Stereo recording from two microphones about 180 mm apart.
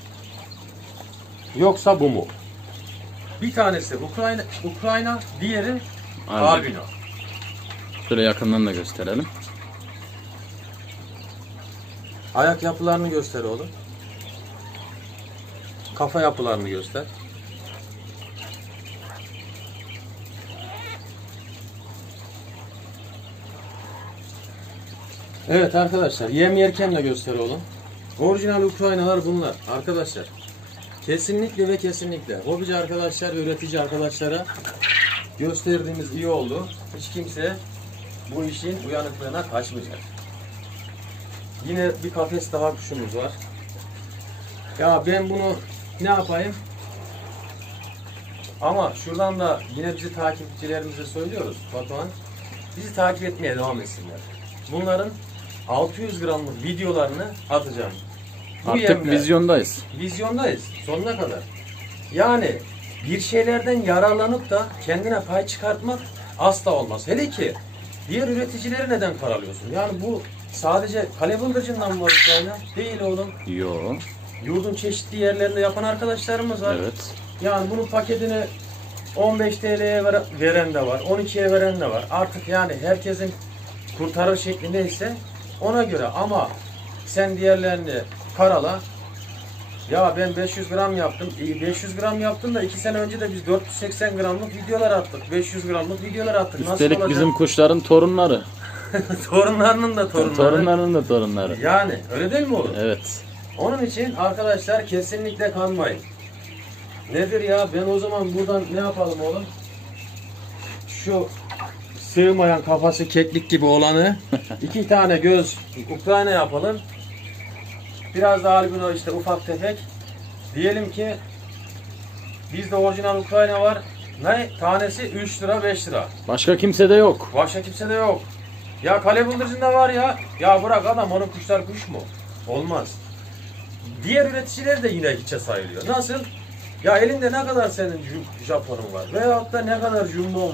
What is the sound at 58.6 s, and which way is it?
Speech, centre (ahead or behind).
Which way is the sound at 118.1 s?
Centre (ahead or behind).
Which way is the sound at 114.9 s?
50° left (ahead or behind).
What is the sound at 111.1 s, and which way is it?
Speech, 30° left (ahead or behind).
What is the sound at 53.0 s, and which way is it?
Speech, 5° left (ahead or behind).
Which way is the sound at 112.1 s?
50° left (ahead or behind).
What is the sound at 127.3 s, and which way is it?
A man's voice, 5° left (ahead or behind).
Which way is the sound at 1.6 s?
15° left (ahead or behind).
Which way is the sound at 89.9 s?
10° left (ahead or behind).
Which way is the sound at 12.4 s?
20° right (ahead or behind).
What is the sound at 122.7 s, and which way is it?
A man's voice, 5° left (ahead or behind).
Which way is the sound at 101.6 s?
5° left (ahead or behind).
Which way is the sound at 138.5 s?
5° left (ahead or behind).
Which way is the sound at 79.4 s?
10° left (ahead or behind).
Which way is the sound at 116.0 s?
20° left (ahead or behind).